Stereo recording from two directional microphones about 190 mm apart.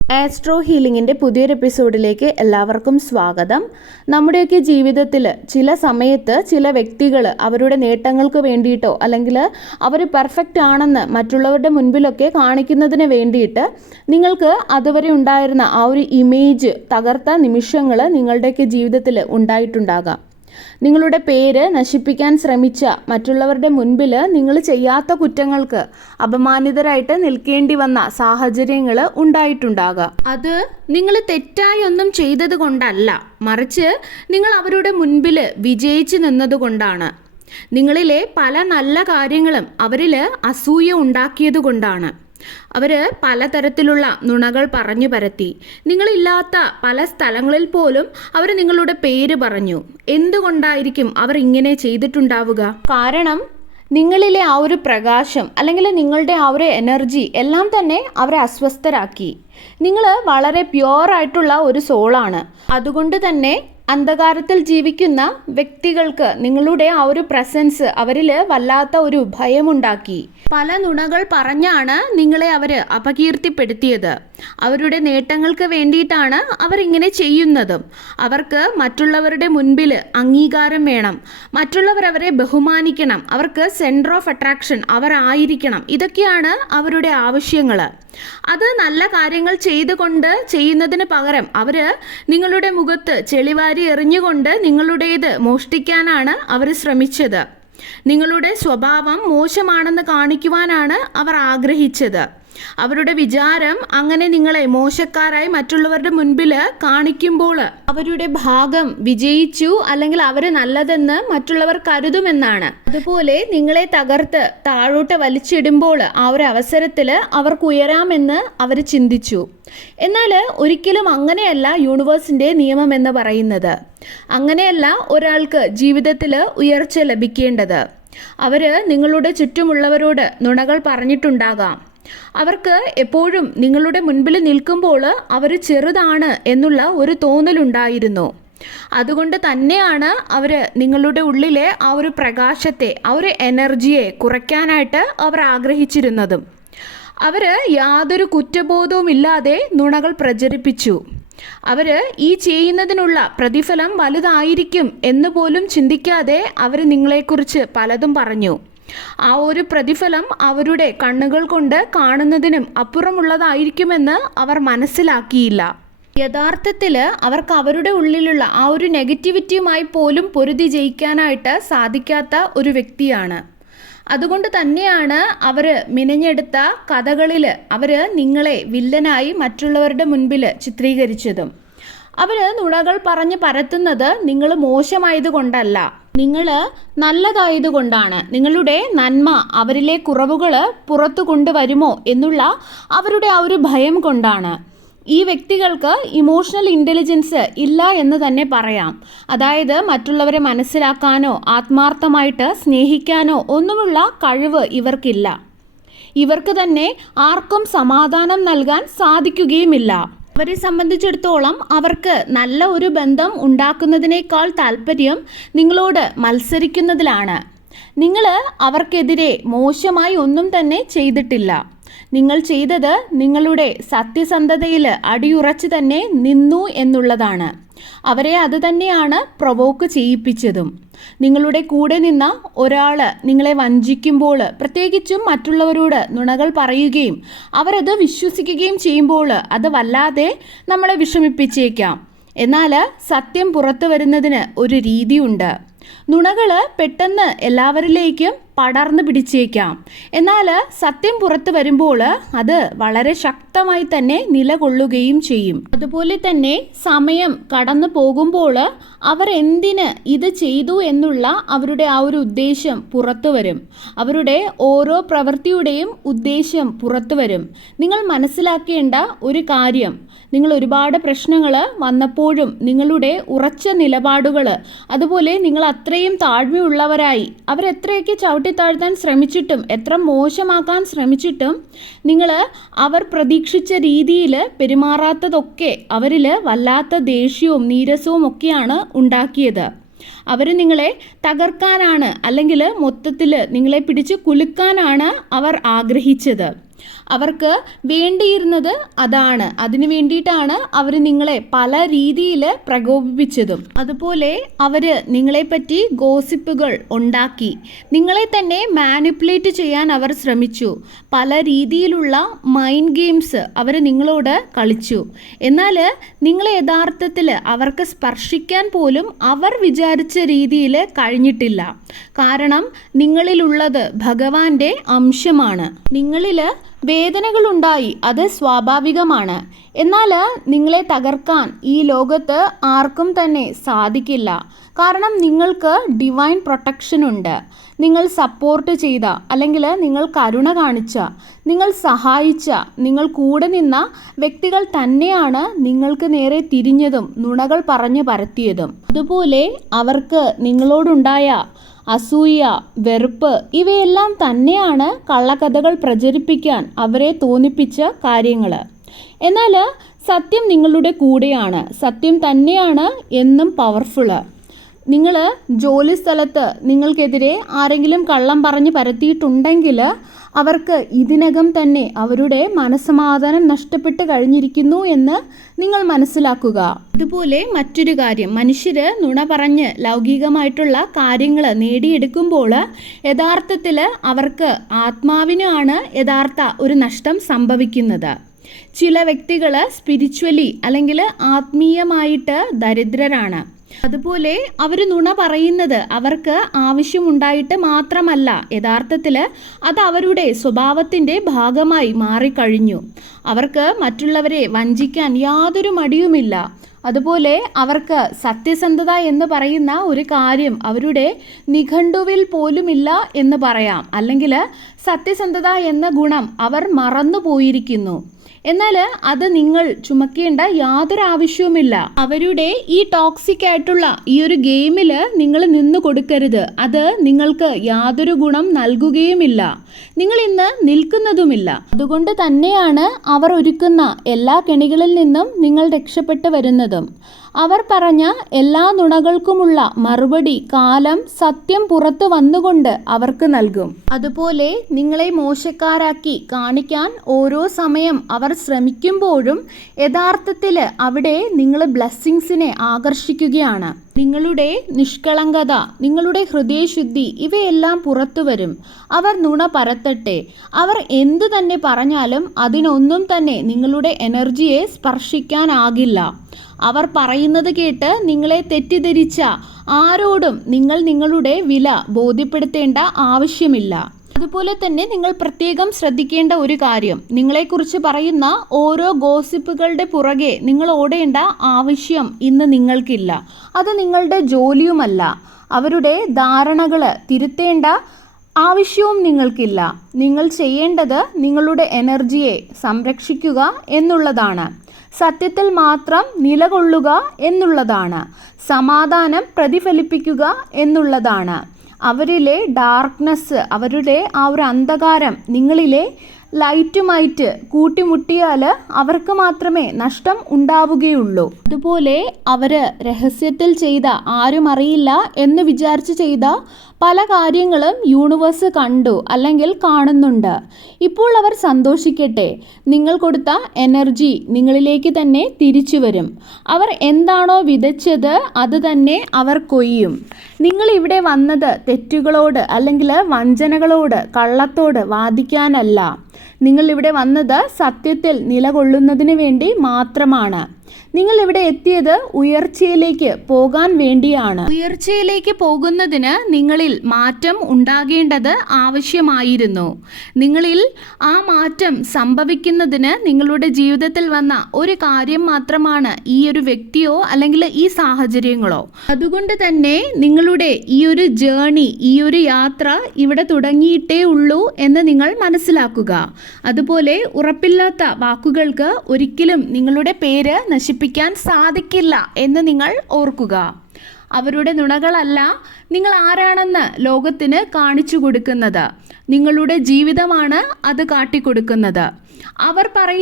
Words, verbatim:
Astro ഹീലിംഗിൻ്റെ പുതിയൊരു എപ്പിസോഡിലേക്ക് എല്ലാവർക്കും സ്വാഗതം. നമ്മുടെയൊക്കെ ജീവിതത്തിൽ ചില സമയത്ത് ചില വ്യക്തികൾ അവരുടെ നേട്ടങ്ങൾക്ക് വേണ്ടിയിട്ടോ അല്ലെങ്കിൽ അവർ പെർഫെക്റ്റ് ആണെന്ന് മറ്റുള്ളവരുടെ മുൻപിലൊക്കെ കാണിക്കുന്നതിന് വേണ്ടിയിട്ട് നിങ്ങൾക്ക് അതുവരെ ഉണ്ടായിരുന്ന ആ ഒരു ഇമേജ് തകർത്ത നിമിഷങ്ങൾ നിങ്ങളുടെയൊക്കെ ജീവിതത്തിൽ ഉണ്ടായിട്ടുണ്ടാകാം. നിങ്ങളുടെ പേര് നശിപ്പിക്കാൻ ശ്രമിച്ച മറ്റുള്ളവരുടെ മുൻപിൽ നിങ്ങൾ ചെയ്യാത്ത കുറ്റങ്ങൾക്ക് അപമാനിതരായിട്ട് നിൽക്കേണ്ടി വന്ന സാഹചര്യങ്ങൾ ഉണ്ടായിട്ടുണ്ടാകാം. അത് നിങ്ങൾ തെറ്റായി ഒന്നും ചെയ്തത് കൊണ്ടല്ല, മറിച്ച് നിങ്ങൾ അവരുടെ മുൻപിൽ വിജയിച്ചു നിന്നതുകൊണ്ടാണ്. നിങ്ങളിലെ പല നല്ല കാര്യങ്ങളും അവരിൽ അസൂയ ഉണ്ടാക്കിയത് കൊണ്ടാണ്. അവർ പലതരത്തിലുള്ള നുണകൾ പറഞ്ഞു പരത്തി. നിങ്ങളില്ലാത്ത പല സ്ഥലങ്ങളിൽ പോലും അവർ നിങ്ങളുടെ പേര് പറഞ്ഞു. എന്തുകൊണ്ടായിരിക്കും അവർ ഇങ്ങനെ ചെയ്തിട്ടുണ്ടാവുക? കാരണം നിങ്ങളിലെ ആ ഒരു പ്രകാശം അല്ലെങ്കിൽ നിങ്ങളുടെ ആ ഒരു എനർജി എല്ലാം തന്നെ അവരെ അസ്വസ്ഥരാക്കി. നിങ്ങൾ വളരെ പ്യുവറായിട്ടുള്ള ഒരു സോളാണ്. അതുകൊണ്ട് തന്നെ അന്ധകാരത്തിൽ ജീവിക്കുന്ന വ്യക്തികൾക്ക് നിങ്ങളുടെ ആ ഒരു പ്രസൻസ് അവരിൽ വല്ലാത്ത ഒരു ഭയമുണ്ടാക്കി. പല നുണകൾ പറഞ്ഞാണ് നിങ്ങളെ അവർ അപകീർത്തിപ്പെടുത്തിയത്. അവരുടെ നേട്ടങ്ങൾക്ക് വേണ്ടിയിട്ടാണ് അവരിങ്ങനെ ചെയ്യുന്നതും. അവർക്ക് മറ്റുള്ളവരുടെ മുൻപിൽ അംഗീകാരം വേണം, മറ്റുള്ളവർ അവരെ ബഹുമാനിക്കണം, അവർക്ക് സെൻറ്റർ ഓഫ് അട്രാക്ഷൻ അവരായിരിക്കണം. ഇതൊക്കെയാണ് അവരുടെ ആവശ്യങ്ങൾ. അത് നല്ല കാര്യങ്ങൾ ചെയ്തുകൊണ്ട് ചെയ്യുന്നതിന് പകരം അവർ നിങ്ങളുടെ മുഖത്ത് ചെളിവാരി എറിഞ്ഞുകൊണ്ട് നിങ്ങളുടേത് മോഷ്ടിക്കാനാണ് അവർ ശ്രമിച്ചത്. നിങ്ങളുടെ സ്വഭാവം മോശമാണെന്ന് കാണിക്കുവാനാണ് അവർ ആഗ്രഹിച്ചത്. അവരുടെ വിചാരം അങ്ങനെ നിങ്ങളെ മോശക്കാരായി മറ്റുള്ളവരുടെ മുൻപിൽ കാണിക്കുമ്പോൾ അവരുടെ ഭാഗം വിജയിച്ചു അല്ലെങ്കിൽ അവർ നല്ലതെന്ന് മറ്റുള്ളവർ കരുതുമെന്നാണ്. അതുപോലെ നിങ്ങളെ തകർത്ത് താഴോട്ട് വലിച്ചിടുമ്പോൾ ആ ഒരു അവസരത്തിൽ അവർക്ക് ഉയരാമെന്ന് അവർ ചിന്തിച്ചു. എന്നാൽ ഒരിക്കലും അങ്ങനെയല്ല യൂണിവേഴ്സിൻ്റെ നിയമം എന്ന് പറയുന്നത്. അങ്ങനെയല്ല ഒരാൾക്ക് ജീവിതത്തിൽ ഉയർച്ച ലഭിക്കേണ്ടത്. അവർ നിങ്ങളുടെ ചുറ്റുമുള്ളവരോട് നുണകൾ പറഞ്ഞിട്ടുണ്ടാകാം. അവർക്ക് എപ്പോഴും നിങ്ങളുടെ മുൻപിൽ നിൽക്കുമ്പോൾ അവർ ചെറുതാണ് എന്നുള്ള ഒരു തോന്നലുണ്ടായിരുന്നു. അതുകൊണ്ട് തന്നെയാണ് അവർ നിങ്ങളുടെ ഉള്ളിലെ ആ ഒരു പ്രകാശത്തെ ആ ഒരു എനർജിയെ കുറയ്ക്കാനായിട്ട് അവർ ആഗ്രഹിച്ചിരുന്നതും. അവർ യാതൊരു കുറ്റബോധവും ഇല്ലാതെ നുണകൾ പ്രചരിപ്പിച്ചു. അവർ ഈ ചെയ്യുന്നതിനുള്ള പ്രതിഫലം വലുതായിരിക്കും എന്ന് പോലും ചിന്തിക്കാതെ അവർ നിങ്ങളെക്കുറിച്ച് പലതും പറഞ്ഞു. ആ ഒരു പ്രതിഫലം അവരുടെ കണ്ണുകൾ കൊണ്ട് കാണുന്നതിനും അപ്പുറമുള്ളതായിരിക്കുമെന്ന് അവർ മനസ്സിലാക്കിയില്ല. യഥാർത്ഥത്തിൽ അവർക്ക് അവരുടെ ഉള്ളിലുള്ള ആ ഒരു നെഗറ്റിവിറ്റിയുമായി പോലും പൊരുതി ജയിക്കാനായിട്ട് സാധിക്കാത്ത ഒരു വ്യക്തിയാണ്. അതുകൊണ്ട് തന്നെയാണ് അവർ മിനഞ്ഞെടുത്ത കഥകളിൽ അവർ നിങ്ങളെ വില്ലനായി മറ്റുള്ളവരുടെ മുൻപിൽ ചിത്രീകരിച്ചതും. അവർ നുണകൾ പറഞ്ഞ് പരത്തുന്നത് നിങ്ങൾ മോശമായതുകൊണ്ടല്ല, നിങ്ങൾ നല്ലതായതുകൊണ്ടാണ്. നിങ്ങളുടെ നന്മ അവരിലെ കുറവുകൾ പുറത്തു കൊണ്ടുവരുമോ എന്നുള്ള അവരുടെ ആ ഒരു ഭയം കൊണ്ടാണ്. ഈ വ്യക്തികൾക്ക് ഇമോഷണൽ ഇൻ്റലിജൻസ് ഇല്ല എന്ന് തന്നെ പറയാം. അതായത് മറ്റുള്ളവരെ മനസ്സിലാക്കാനോ ആത്മാർത്ഥമായിട്ട് സ്നേഹിക്കാനോ ഒന്നുമുള്ള കഴിവ് ഇവർക്കില്ല. ഇവർക്ക് തന്നെ ആർക്കും സമാധാനം നൽകാൻ സാധിക്കുകയുമില്ല. അവരെ സംബന്ധിച്ചിടത്തോളം അവർക്ക് നല്ല ഒരു ബന്ധം ഉണ്ടാക്കുന്നതിനേക്കാൾ താല്പര്യം നിങ്ങളോട് മത്സരിക്കുന്നതിലാണ്. നിങ്ങൾ അവർക്കെതിരെ മോശമായി ഒന്നും തന്നെ ചെയ്തിട്ടില്ല. നിങ്ങൾ ചെയ്തത് നിങ്ങളുടെ സത്യസന്ധതയിൽ അടിയുറച്ച് തന്നെ നിന്നു എന്നുള്ളതാണ്. അവരെ അത് തന്നെയാണ് പ്രൊവോക്ക് ചെയ്യിപ്പിച്ചതും. നിങ്ങളുടെ കൂടെ നിന്ന ഒരാൾ നിങ്ങളെ വഞ്ചിക്കുമ്പോൾ, പ്രത്യേകിച്ചും മറ്റുള്ളവരോട് നുണകൾ പറയുകയും അവരത് വിശ്വസിക്കുകയും ചെയ്യുമ്പോൾ അത് വല്ലാതെ നമ്മളെ വിഷമിപ്പിച്ചേക്കാം. എന്നാൽ സത്യം പുറത്തു വരുന്നതിന് ഒരു രീതിയുണ്ട്. നുണകൾ പെട്ടെന്ന് എല്ലാവരിലേക്കും പടർന്നു പിടിച്ചേക്കാം. എന്നാൽ സത്യം പുറത്തു വരുമ്പോൾ അത് വളരെ ശക്തമായി തന്നെ നിലകൊള്ളുകയും ചെയ്യും. അതുപോലെ തന്നെ സമയം കടന്നു പോകുമ്പോൾ അവർ എന്തിന് ഇത് ചെയ്തു എന്നുള്ള അവരുടെ ആ ഒരു ഉദ്ദേശം പുറത്തു വരും. അവരുടെ ഓരോ പ്രവൃത്തിയുടെയും ഉദ്ദേശം പുറത്തു വരും. നിങ്ങൾ മനസ്സിലാക്കേണ്ട ഒരു കാര്യം, നിങ്ങൾ ഒരുപാട് പ്രശ്നങ്ങൾ വന്നപ്പോഴും നിങ്ങളുടെ ഉറച്ച നിലപാടുകൾ, അതുപോലെ നിങ്ങൾ അത്രയും താഴ്മയുള്ളവരായി അവരെത്രയൊക്കെ ചവിട്ടിത്താഴ്ത്താൻ ശ്രമിച്ചിട്ടും എത്ര മോശമാക്കാൻ ശ്രമിച്ചിട്ടും നിങ്ങൾ അവർ പ്രതീക്ഷിച്ച രീതിയിൽ പെരുമാറാത്തതൊക്കെ അവരിൽ വല്ലാത്ത ദേഷ്യവും നീരസവും ഒക്കെയാണ് ഉണ്ടാക്കിയത്. അവർ നിങ്ങളെ തകർക്കാനാണ്, അല്ലെങ്കിൽ മൊത്തത്തിൽ നിങ്ങളെ പിടിച്ച് കുലുക്കാനാണ് അവർ ആഗ്രഹിച്ചത്. അവർക്ക് വേണ്ടിയിരുന്നത് അതാണ്. അതിനു വേണ്ടിയിട്ടാണ് അവർ നിങ്ങളെ പല രീതിയിൽ പ്രകോപിപ്പിച്ചതും. അതുപോലെ അവർ നിങ്ങളെപ്പറ്റി ഗോസിപ്പുകൾ ഉണ്ടാക്കി നിങ്ങളെ തന്നെ മാനിപ്പുലേറ്റ് ചെയ്യാൻ അവർ ശ്രമിച്ചു. പല രീതിയിലുള്ള മൈൻഡ് ഗെയിംസ് അവർ നിങ്ങളോട് കളിച്ചു. എന്നാൽ നിങ്ങളെ യഥാർത്ഥത്തിൽ അവർക്ക് സ്പർശിക്കാൻ പോലും അവർ വിചാരിച്ച രീതിയിൽ കഴിഞ്ഞിട്ടില്ല. കാരണം നിങ്ങളിലുള്ളത് ഭഗവാന്റെ അംശമാണ്. നിങ്ങളിൽ വേദനകളുണ്ടായി, അത് സ്വാഭാവികമാണ്. എന്നാൽ നിങ്ങളെ തകർക്കാൻ ഈ ലോകത്ത് ആർക്കും തന്നെ സാധിക്കില്ല. കാരണം നിങ്ങൾക്ക് ഡിവൈൻ പ്രൊട്ടക്ഷൻ ഉണ്ട്. നിങ്ങൾ സപ്പോർട്ട് ചെയ്ത, അല്ലെങ്കിൽ നിങ്ങൾ കരുണ കാണിച്ച, നിങ്ങൾ സഹായിച്ച, നിങ്ങൾ കൂടെ നിന്ന വ്യക്തികൾ തന്നെയാണ് നിങ്ങൾക്ക് നേരെ തിരിഞ്ഞതും നുണകൾ പറഞ്ഞു പരത്തിയതും. അതുപോലെ അവർക്ക് നിങ്ങളോടുണ്ടായ അസൂയ, വെറുപ്പ് ഇവയെല്ലാം തന്നെയാണ് കള്ളക്കഥകൾ പ്രചരിപ്പിക്കാൻ അവരെ തോന്നിപ്പിച്ച കാര്യങ്ങൾ. എന്നാൽ സത്യം നിങ്ങളുടെ കൂടെയാണ്. സത്യം തന്നെയാണ് എന്നും പവർഫുള്ള്. നിങ്ങൾ ജോലി സ്ഥലത്ത് നിങ്ങൾക്കെതിരെ ആരെങ്കിലും കള്ളം പറഞ്ഞ് പരത്തിയിട്ടുണ്ടെങ്കിൽ അവർക്ക് ഇതിനകം തന്നെ അവരുടെ മനസ്സമാധാനം നഷ്ടപ്പെട്ട് കഴിഞ്ഞിരിക്കുന്നു എന്ന് നിങ്ങൾ മനസ്സിലാക്കുക. അതുപോലെ മറ്റൊരു കാര്യം, മനുഷ്യർ നുണ പറഞ്ഞ് ലൗകികമായിട്ടുള്ള കാര്യങ്ങൾ നേടിയെടുക്കുമ്പോൾ യഥാർത്ഥത്തിൽ അവർക്ക് ആത്മാവിനാണ് യഥാർത്ഥ ഒരു നഷ്ടം സംഭവിക്കുന്നത്. ചില വ്യക്തികൾ സ്പിരിച്വലി അല്ലെങ്കിൽ ആത്മീയമായിട്ട് ദരിദ്രരാണ്. അതുപോലെ അവർ നുണ പറയുന്നത് അവർക്ക് ആവശ്യമുണ്ടായിട്ട് മാത്രമല്ല, യഥാർത്ഥത്തിൽ അത് അവരുടെ സ്വഭാവത്തിൻ്റെ ഭാഗമായി മാറിക്കഴിഞ്ഞു. അവർക്ക് മറ്റുള്ളവരെ വഞ്ചിക്കാൻ യാതൊരു മടിയുമില്ല. അതുപോലെ അവർക്ക് സത്യസന്ധത എന്ന് പറയുന്ന ഒരു കാര്യം അവരുടെ നിഘണ്ടുവിൽ പോലുമില്ല എന്ന് പറയാം. അല്ലെങ്കിൽ സത്യസന്ധത എന്ന ഗുണം അവർ മറന്നു പോയിരിക്കുന്നു. എന്നാൽ അത് നിങ്ങൾ ചുമക്കേണ്ട യാതൊരു ആവശ്യവുമില്ല. അവരുടെ ഈ ടോക്സിക് ആയിട്ടുള്ള ഈ ഒരു ഗെയിമിൽ നിങ്ങൾ നിന്ന് കൊടുക്കരുത്. അത് നിങ്ങൾക്ക് യാതൊരു ഗുണം നൽകുകയുമില്ല. നിങ്ങൾ ഇന്ന് നിൽക്കുന്നതുമില്ല. അതുകൊണ്ട് തന്നെയാണ് അവർ ഒരുക്കുന്ന എല്ലാ കെണികളിൽ നിന്നും നിങ്ങൾ രക്ഷപ്പെട്ടു വരുന്നതും. അവർ പറഞ്ഞ എല്ലാ നുണകൾക്കുമുള്ള മറുപടി കാലം സത്യം പുറത്തു വന്നുകൊണ്ട് അവർക്ക് നൽകും. അതുപോലെ നിങ്ങളെ മോശക്കാരാക്കി കാണിക്കാൻ ഓരോ സമയം അവർ ശ്രമിക്കുമ്പോഴും യഥാർത്ഥത്തിൽ അവിടെ നിങ്ങൾ ബ്ലെസ്സിങ്സിനെ ആകർഷിക്കുകയാണ്. നിങ്ങളുടെ നിഷ്കളങ്കത, നിങ്ങളുടെ ഹൃദയശുദ്ധി ഇവയെല്ലാം പുറത്തു വരും. അവർ നുണ പരത്തട്ടെ. അവർ എന്തു തന്നെ പറഞ്ഞാലും അതിനൊന്നും തന്നെ നിങ്ങളുടെ എനർജിയെ സ്പർശിക്കാനാകില്ല. അവർ പറയുന്നത് കേട്ട് നിങ്ങളെ തെറ്റിദ്ധരിച്ച ആരോടും നിങ്ങൾ നിങ്ങളുടെ വില ബോധ്യപ്പെടുത്തേണ്ട ആവശ്യമില്ല. അതുപോലെ തന്നെ നിങ്ങൾ പ്രത്യേകം ശ്രദ്ധിക്കേണ്ട ഒരു കാര്യം, നിങ്ങളെക്കുറിച്ച് പറയുന്ന ഓരോ ഗോസിപ്പുകളുടെ പുറകെ നിങ്ങൾ ഓടേണ്ട ആവശ്യം ഇന്ന് നിങ്ങൾക്കില്ല. അത് നിങ്ങളുടെ ജോലിയുമല്ല. അവരുടെ ധാരണകൾ തിരുത്തേണ്ട ആവശ്യവും നിങ്ങൾക്കില്ല. നിങ്ങൾ ചെയ്യേണ്ടത് നിങ്ങളുടെ എനർജിയെ സംരക്ഷിക്കുക എന്നുള്ളതാണ്. സത്യത്തിൽ മാത്രം നിലകൊള്ളുക എന്നുള്ളതാണ്. സമാധാനം പ്രതിഫലിപ്പിക്കുക എന്നുള്ളതാണ്. അവരിലെ ഡാർക്ക്നെസ്, അവരുടെ ആ ഒരു അന്ധകാരം നിങ്ങളിലെ ലൈറ്റുമായിട്ട് കൂട്ടിമുട്ടിയാൽ അവർക്ക് മാത്രമേ നഷ്ടം ഉണ്ടാവുകയുള്ളൂ. അതുപോലെ അവർ രഹസ്യത്തിൽ ചെയ്ത, ആരും അറിയില്ല എന്ന് വിചാരിച്ച് ചെയ്ത പല കാര്യങ്ങളും യൂണിവേഴ്സ് കണ്ടു അല്ലെങ്കിൽ കാണുന്നുണ്ട്. ഇപ്പോൾ അവർ സന്തോഷിക്കട്ടെ. നിങ്ങൾ കൊടുത്ത എനർജി നിങ്ങളിലേക്ക് തന്നെ തിരിച്ചു വരും. അവർ എന്താണോ വിതച്ചത് അത് തന്നെ അവർ കൊയ്യും. നിങ്ങൾ ഇവിടെ വന്നത് തെറ്റുകളോട് അല്ലെങ്കിൽ വഞ്ചനകളോട്, കള്ളത്തോട് വാദിക്കാനല്ല. നിങ്ങളിവിടെ വന്നത് സത്യത്തിൽ നിലകൊള്ളുന്നതിന് വേണ്ടി മാത്രമാണ്. നിങ്ങൾ ഇവിടെ എത്തിയത് ഉയർച്ചയിലേക്ക് പോകാൻ വേണ്ടിയാണ്. ഉയർച്ചയിലേക്ക് പോകുന്നതിന് നിങ്ങളിൽ മാറ്റം ഉണ്ടാകേണ്ടത് ആവശ്യമായിരുന്നു. നിങ്ങളിൽ ആ മാറ്റം സംഭവിക്കുന്നതിന് നിങ്ങളുടെ ജീവിതത്തിൽ വന്ന ഒരു കാര്യം മാത്രമാണ് ഈ ഒരു വ്യക്തിയോ അല്ലെങ്കിൽ ഈ സാഹചര്യങ്ങളോ. അതുകൊണ്ട് തന്നെ നിങ്ങളുടെ ഈ ഒരു ജേർണി, ഈ ഒരു യാത്ര ഇവിടെ തുടങ്ങിയിട്ടേ ഉള്ളൂ എന്ന് നിങ്ങൾ മനസ്സിലാക്കുക. അതുപോലെ ഉറപ്പില്ലാത്ത വാക്കുകൾക്ക് ഒരിക്കലും നിങ്ങളുടെ പേര് നശിപ്പിക്കാൻ സാധിക്കില്ല എന്ന് നിങ്ങൾ ഓർക്കുക. അവരുടെ നുണകളല്ല നിങ്ങൾ ആരാണെന്ന് ലോകത്തിന് കാണിച്ചു കൊടുക്കുന്നത്. നിങ്ങളുടെ ജീവിതമാണ് അത് കാട്ടിക്കൊടുക്കുന്നത്. അവർ പറയും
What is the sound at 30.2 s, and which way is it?
A woman's voice, 45° right (ahead or behind).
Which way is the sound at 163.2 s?
60° right (ahead or behind).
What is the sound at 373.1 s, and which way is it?
A woman's voice, 20° right (ahead or behind).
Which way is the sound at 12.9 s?
10° right (ahead or behind).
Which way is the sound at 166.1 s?
40° right (ahead or behind).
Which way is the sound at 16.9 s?
30° right (ahead or behind).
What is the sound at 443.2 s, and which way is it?
A woman's voice, 15° right (ahead or behind).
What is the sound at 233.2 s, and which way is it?
Speech, 30° right (ahead or behind).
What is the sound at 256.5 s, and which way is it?
A woman's voice, 25° right (ahead or behind).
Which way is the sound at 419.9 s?
30° right (ahead or behind).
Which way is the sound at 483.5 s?
20° right (ahead or behind).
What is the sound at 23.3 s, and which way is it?
A woman's voice, 25° right (ahead or behind).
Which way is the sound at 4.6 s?
35° right (ahead or behind).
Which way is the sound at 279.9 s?
25° right (ahead or behind).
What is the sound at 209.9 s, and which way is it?
A woman's voice, 35° right (ahead or behind).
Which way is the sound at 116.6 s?
40° right (ahead or behind).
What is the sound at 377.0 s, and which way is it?
A woman's voice, 40° right (ahead or behind).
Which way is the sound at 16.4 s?
10° right (ahead or behind).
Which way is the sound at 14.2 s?
30° right (ahead or behind).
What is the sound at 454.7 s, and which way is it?
A woman's voice, 25° right (ahead or behind).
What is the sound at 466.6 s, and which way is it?
A woman's voice, 25° right (ahead or behind).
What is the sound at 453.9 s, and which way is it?
A woman's voice, 35° right (ahead or behind).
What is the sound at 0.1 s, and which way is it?
Speech, 40° right (ahead or behind).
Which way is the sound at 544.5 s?
45° right (ahead or behind).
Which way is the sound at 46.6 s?
60° right (ahead or behind).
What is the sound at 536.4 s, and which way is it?
A woman's voice, 15° right (ahead or behind).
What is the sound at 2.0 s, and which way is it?
Speech, 35° right (ahead or behind).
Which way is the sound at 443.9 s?
25° right (ahead or behind).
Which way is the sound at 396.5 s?
35° right (ahead or behind).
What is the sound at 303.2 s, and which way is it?
A woman's voice, 30° right (ahead or behind).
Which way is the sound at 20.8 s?
20° right (ahead or behind).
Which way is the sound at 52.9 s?
30° right (ahead or behind).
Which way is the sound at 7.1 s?
35° right (ahead or behind).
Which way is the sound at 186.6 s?
25° right (ahead or behind).